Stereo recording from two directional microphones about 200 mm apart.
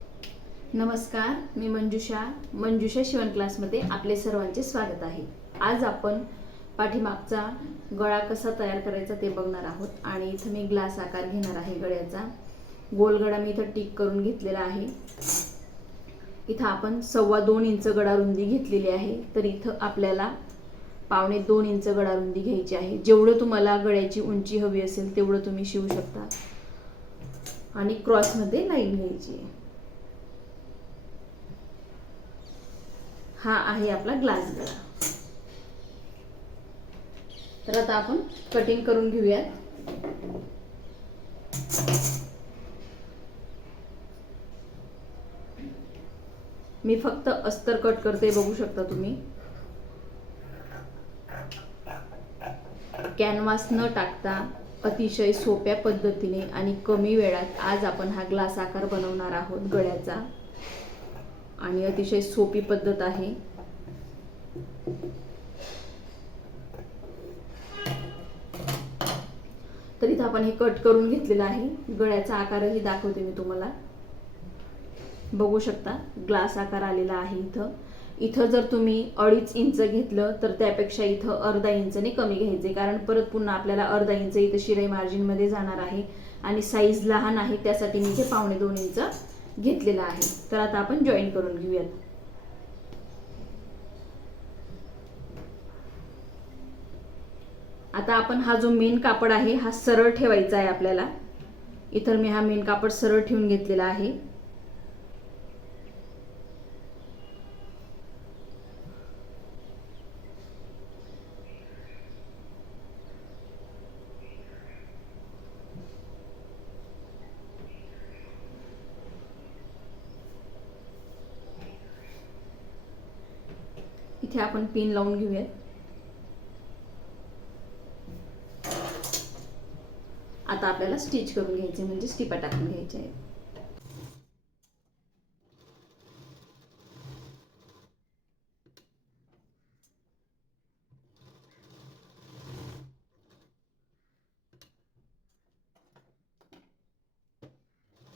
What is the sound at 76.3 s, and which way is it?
A woman's voice, 10° right (ahead or behind).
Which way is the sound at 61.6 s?
5° right (ahead or behind).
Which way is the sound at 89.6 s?
10° right (ahead or behind).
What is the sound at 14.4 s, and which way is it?
A woman's voice, 15° right (ahead or behind).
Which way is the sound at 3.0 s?
15° right (ahead or behind).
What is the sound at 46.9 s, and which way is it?
Speech, 10° right (ahead or behind).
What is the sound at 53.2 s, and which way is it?
A woman's voice, 5° right (ahead or behind).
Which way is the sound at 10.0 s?
15° right (ahead or behind).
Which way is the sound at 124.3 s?
15° right (ahead or behind).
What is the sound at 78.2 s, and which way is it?
A woman's voice, 15° right (ahead or behind).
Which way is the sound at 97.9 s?
15° right (ahead or behind).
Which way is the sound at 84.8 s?
15° right (ahead or behind).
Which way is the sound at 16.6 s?
15° right (ahead or behind).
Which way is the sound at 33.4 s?
15° right (ahead or behind).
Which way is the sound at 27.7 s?
15° right (ahead or behind).